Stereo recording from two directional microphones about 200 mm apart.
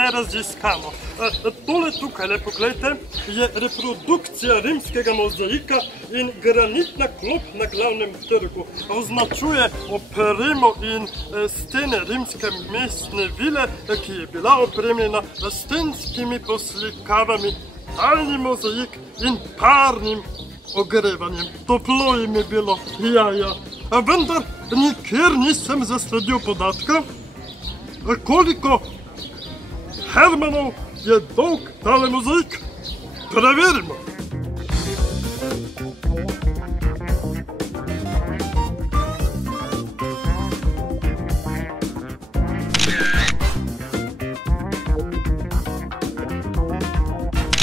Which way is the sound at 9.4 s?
20° left (ahead or behind).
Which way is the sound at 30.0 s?
5° right (ahead or behind).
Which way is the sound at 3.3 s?
30° left (ahead or behind).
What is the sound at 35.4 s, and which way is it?
Music, centre (ahead or behind).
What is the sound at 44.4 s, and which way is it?
Music, centre (ahead or behind).